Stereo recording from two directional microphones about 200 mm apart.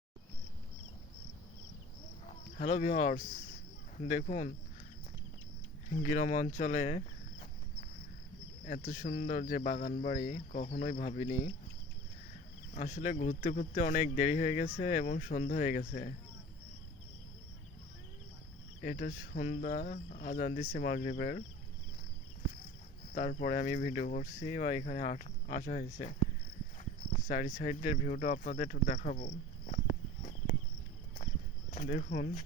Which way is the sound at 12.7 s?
35° left (ahead or behind).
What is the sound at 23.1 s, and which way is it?
Speech, 40° left (ahead or behind).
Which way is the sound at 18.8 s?
45° left (ahead or behind).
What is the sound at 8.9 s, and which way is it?
Speech, 40° left (ahead or behind).